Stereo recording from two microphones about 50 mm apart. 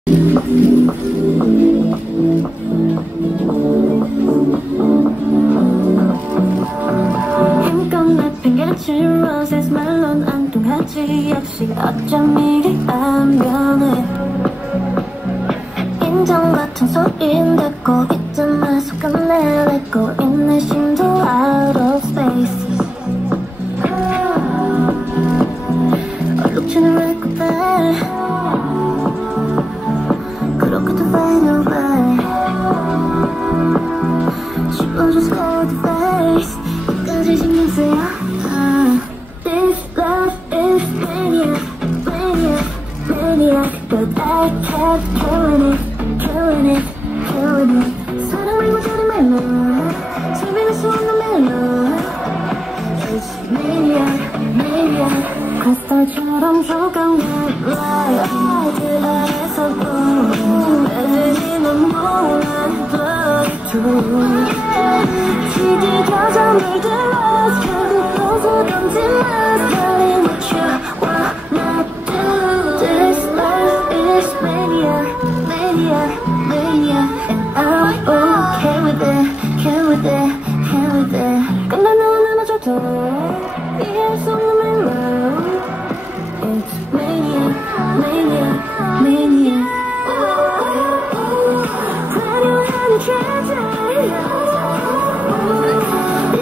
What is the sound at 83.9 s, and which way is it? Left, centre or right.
Music, right.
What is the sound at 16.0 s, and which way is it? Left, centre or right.
Music, centre.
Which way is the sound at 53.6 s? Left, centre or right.
Centre.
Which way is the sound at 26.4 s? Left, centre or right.
Centre.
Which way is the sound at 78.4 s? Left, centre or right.
Centre.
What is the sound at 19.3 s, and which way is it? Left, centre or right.
Music, centre.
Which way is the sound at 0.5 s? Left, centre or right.
Right.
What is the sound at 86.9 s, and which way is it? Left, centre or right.
Music, right.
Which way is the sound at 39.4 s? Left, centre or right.
Right.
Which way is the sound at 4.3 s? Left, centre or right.
Right.